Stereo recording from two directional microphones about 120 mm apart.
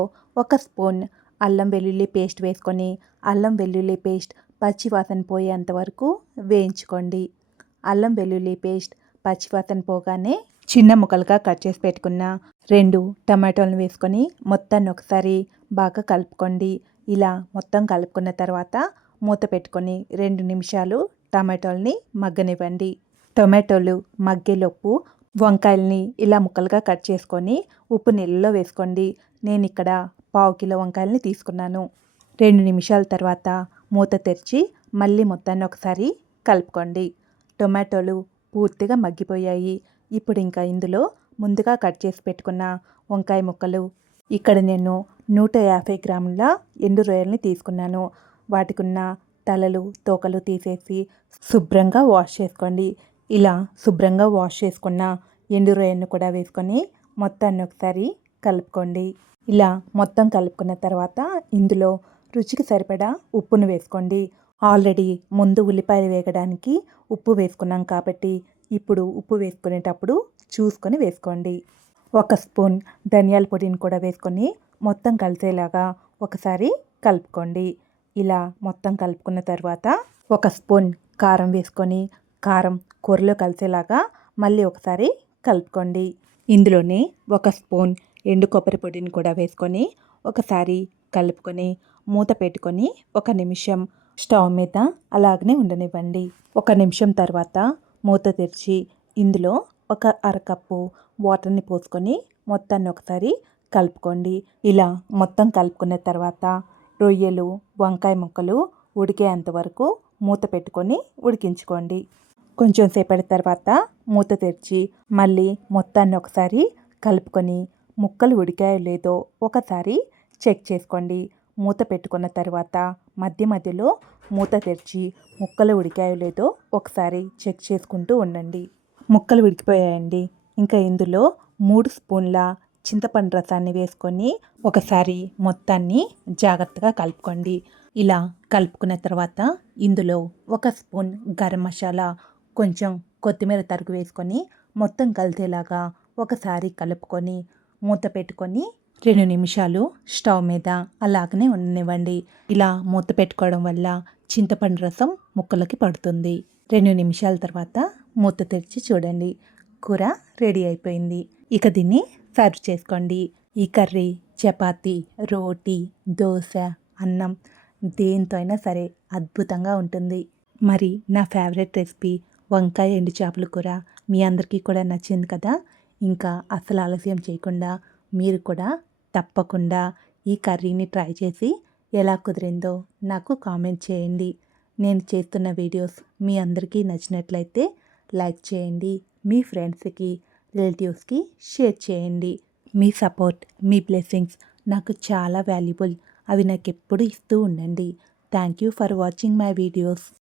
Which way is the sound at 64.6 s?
50° right (ahead or behind).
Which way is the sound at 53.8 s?
40° right (ahead or behind).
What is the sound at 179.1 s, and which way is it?
A woman's voice, 50° right (ahead or behind).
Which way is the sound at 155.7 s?
60° right (ahead or behind).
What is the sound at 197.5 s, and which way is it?
A woman's voice, 40° right (ahead or behind).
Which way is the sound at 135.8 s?
40° right (ahead or behind).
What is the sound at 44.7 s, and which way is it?
A woman's voice, 40° right (ahead or behind).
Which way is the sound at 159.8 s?
25° right (ahead or behind).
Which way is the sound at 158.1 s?
35° right (ahead or behind).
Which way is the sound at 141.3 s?
50° right (ahead or behind).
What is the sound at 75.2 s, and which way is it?
Speech, 30° right (ahead or behind).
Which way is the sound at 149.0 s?
60° right (ahead or behind).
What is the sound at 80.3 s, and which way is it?
Speech, 50° right (ahead or behind).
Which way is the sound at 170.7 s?
90° right.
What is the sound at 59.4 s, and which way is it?
Speech, 50° right (ahead or behind).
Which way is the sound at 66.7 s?
35° right (ahead or behind).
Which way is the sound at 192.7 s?
90° right.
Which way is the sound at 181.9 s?
35° right (ahead or behind).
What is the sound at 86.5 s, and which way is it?
Speech, 90° right.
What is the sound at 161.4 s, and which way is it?
A woman's voice, 70° right (ahead or behind).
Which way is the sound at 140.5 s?
35° right (ahead or behind).